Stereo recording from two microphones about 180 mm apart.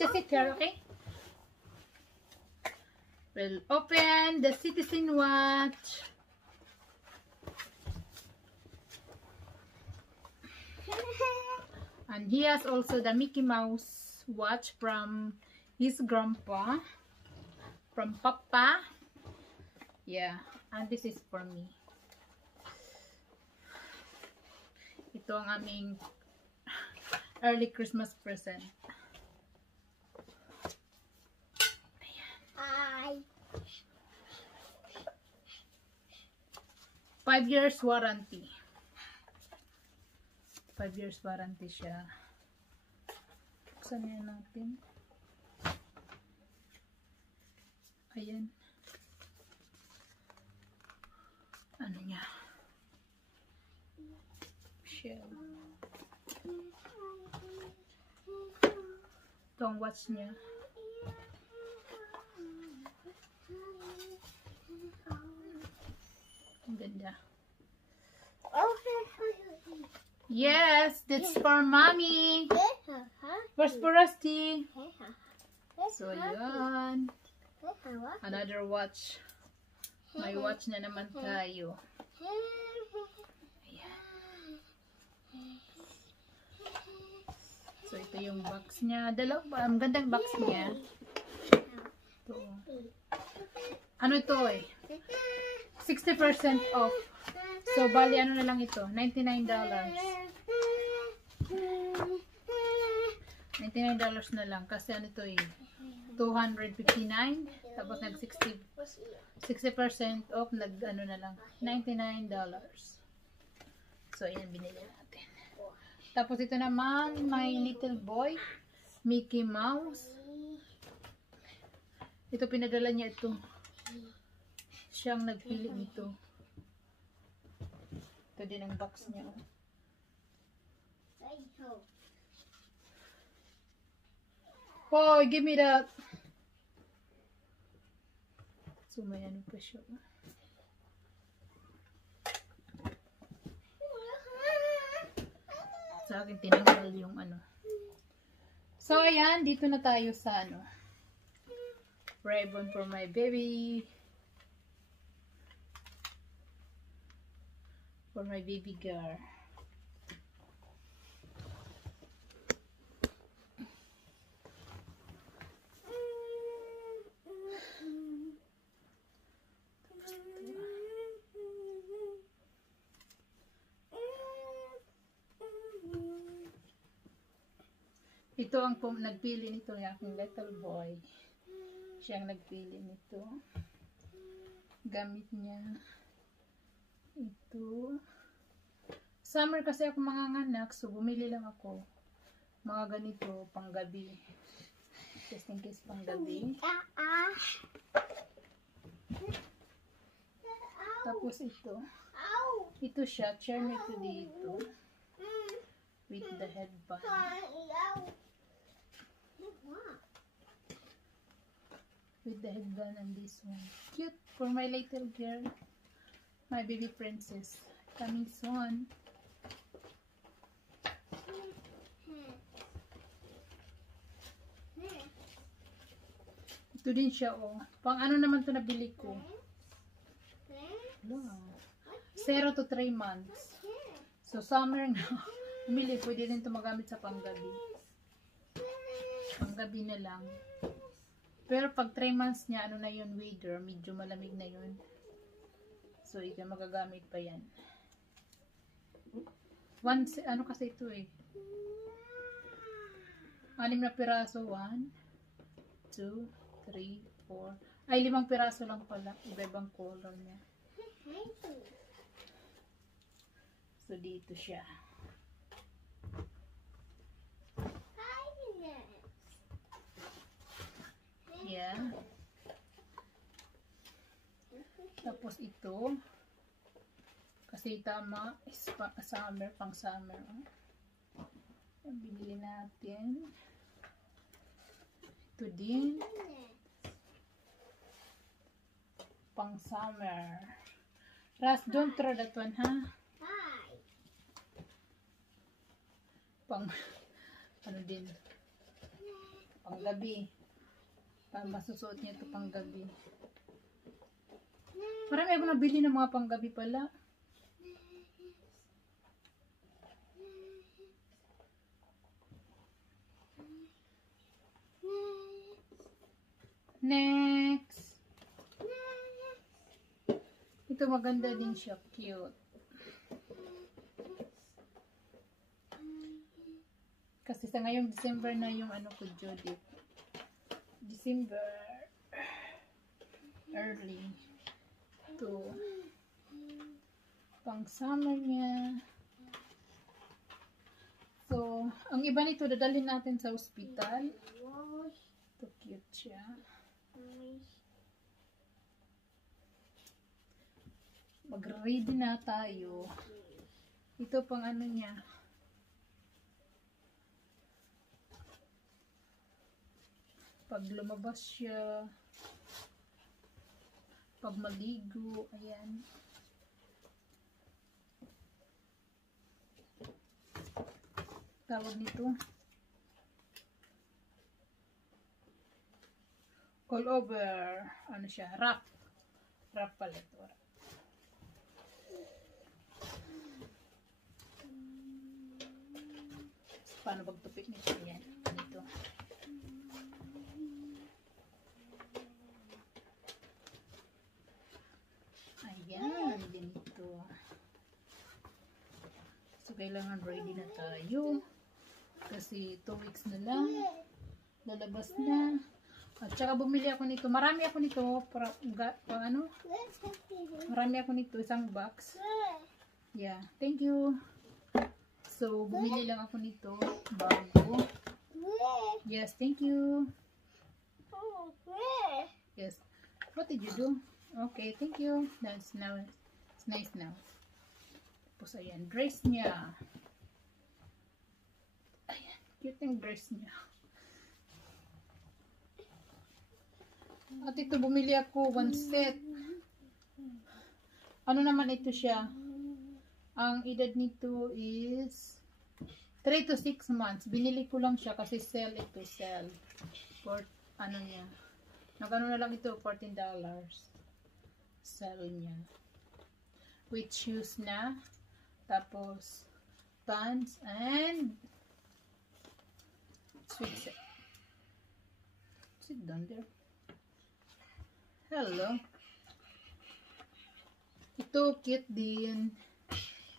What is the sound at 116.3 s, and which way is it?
A woman's voice, centre (ahead or behind).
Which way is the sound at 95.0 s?
45° left (ahead or behind).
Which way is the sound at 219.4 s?
45° left (ahead or behind).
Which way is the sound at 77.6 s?
20° left (ahead or behind).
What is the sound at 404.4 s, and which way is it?
A woman's voice, 15° right (ahead or behind).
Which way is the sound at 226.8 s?
20° right (ahead or behind).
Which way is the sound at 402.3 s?
15° right (ahead or behind).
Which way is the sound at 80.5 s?
5° right (ahead or behind).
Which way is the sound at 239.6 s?
20° right (ahead or behind).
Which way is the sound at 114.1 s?
Centre (ahead or behind).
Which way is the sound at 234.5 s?
15° right (ahead or behind).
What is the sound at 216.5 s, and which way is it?
Speech, 15° right (ahead or behind).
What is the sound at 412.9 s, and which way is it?
A woman's voice, 15° right (ahead or behind).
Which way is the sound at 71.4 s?
10° right (ahead or behind).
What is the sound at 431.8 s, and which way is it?
Speech, 20° right (ahead or behind).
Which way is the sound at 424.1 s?
15° right (ahead or behind).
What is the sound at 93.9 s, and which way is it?
Speech, 10° right (ahead or behind).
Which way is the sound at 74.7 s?
20° left (ahead or behind).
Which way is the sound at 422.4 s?
15° right (ahead or behind).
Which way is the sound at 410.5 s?
20° right (ahead or behind).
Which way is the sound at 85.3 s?
25° left (ahead or behind).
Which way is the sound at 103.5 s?
10° right (ahead or behind).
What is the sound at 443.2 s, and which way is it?
A woman's voice, 15° right (ahead or behind).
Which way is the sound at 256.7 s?
20° right (ahead or behind).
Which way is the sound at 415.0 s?
20° right (ahead or behind).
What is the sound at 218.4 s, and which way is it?
Speech, 15° right (ahead or behind).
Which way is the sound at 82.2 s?
20° left (ahead or behind).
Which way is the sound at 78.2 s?
5° right (ahead or behind).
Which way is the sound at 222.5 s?
45° left (ahead or behind).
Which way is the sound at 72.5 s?
20° left (ahead or behind).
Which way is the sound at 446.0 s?
15° right (ahead or behind).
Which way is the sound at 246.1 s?
15° right (ahead or behind).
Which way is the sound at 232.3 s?
15° right (ahead or behind).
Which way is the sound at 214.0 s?
15° right (ahead or behind).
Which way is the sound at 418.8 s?
15° right (ahead or behind).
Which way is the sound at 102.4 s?
20° left (ahead or behind).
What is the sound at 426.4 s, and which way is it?
Speech, 20° right (ahead or behind).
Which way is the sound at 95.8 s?
15° right (ahead or behind).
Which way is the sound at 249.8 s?
15° right (ahead or behind).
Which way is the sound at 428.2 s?
20° right (ahead or behind).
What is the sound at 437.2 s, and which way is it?
Speech, 20° right (ahead or behind).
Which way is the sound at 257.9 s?
15° right (ahead or behind).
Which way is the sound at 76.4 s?
5° right (ahead or behind).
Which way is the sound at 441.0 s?
15° right (ahead or behind).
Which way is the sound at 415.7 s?
20° right (ahead or behind).